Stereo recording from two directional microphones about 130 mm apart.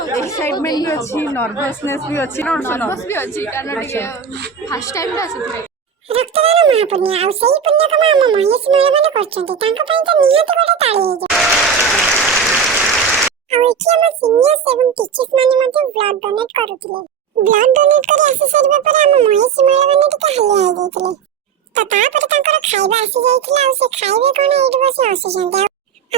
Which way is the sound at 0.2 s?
20° left (ahead or behind).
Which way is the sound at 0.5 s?
30° left (ahead or behind).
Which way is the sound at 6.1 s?
50° right (ahead or behind).